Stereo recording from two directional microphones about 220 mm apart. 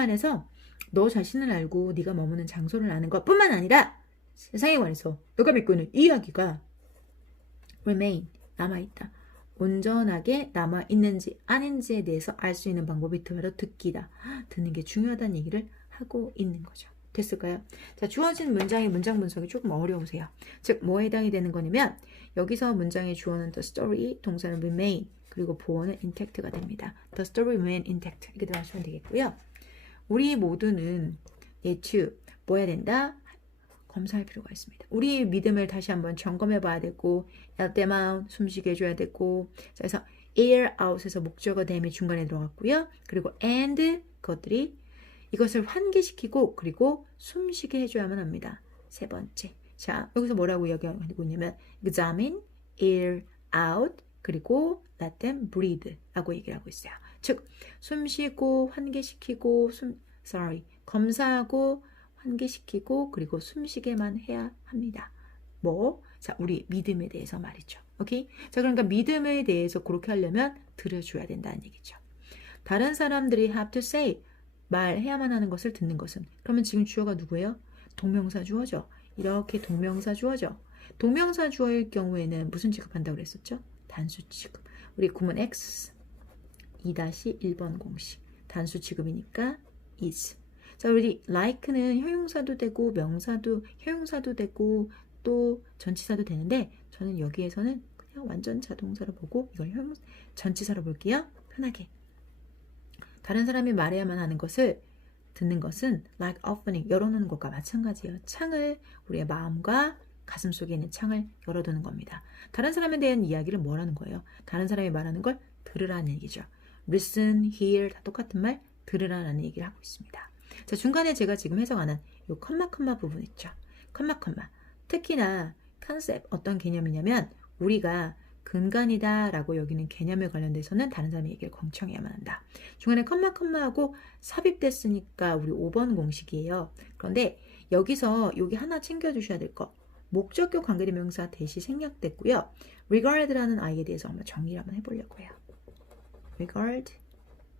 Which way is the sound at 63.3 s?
45° left (ahead or behind).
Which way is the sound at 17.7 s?
45° left (ahead or behind).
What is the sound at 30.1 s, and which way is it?
Speech, 50° left (ahead or behind).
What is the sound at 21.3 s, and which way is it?
Speech, 45° left (ahead or behind).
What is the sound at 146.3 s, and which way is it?
Speech, 45° left (ahead or behind).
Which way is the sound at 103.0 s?
45° left (ahead or behind).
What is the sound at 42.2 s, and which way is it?
Speech, 45° left (ahead or behind).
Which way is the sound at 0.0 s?
45° left (ahead or behind).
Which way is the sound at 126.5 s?
45° left (ahead or behind).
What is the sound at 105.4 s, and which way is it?
Speech, 45° left (ahead or behind).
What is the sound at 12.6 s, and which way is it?
Speech, 45° left (ahead or behind).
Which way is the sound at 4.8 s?
45° left (ahead or behind).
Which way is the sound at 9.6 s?
45° left (ahead or behind).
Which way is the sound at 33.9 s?
45° left (ahead or behind).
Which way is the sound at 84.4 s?
45° left (ahead or behind).